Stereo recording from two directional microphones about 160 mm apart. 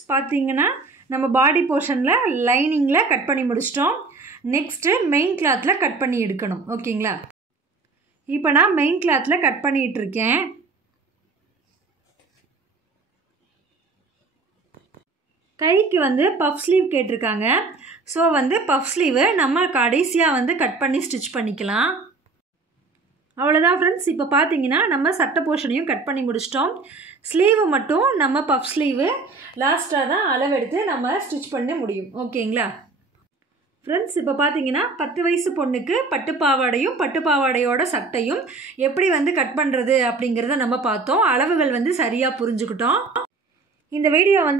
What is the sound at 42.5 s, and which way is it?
Speech, 15° right (ahead or behind).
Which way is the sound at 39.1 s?
5° right (ahead or behind).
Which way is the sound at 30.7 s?
15° right (ahead or behind).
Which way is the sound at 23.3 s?
15° right (ahead or behind).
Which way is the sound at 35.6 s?
5° right (ahead or behind).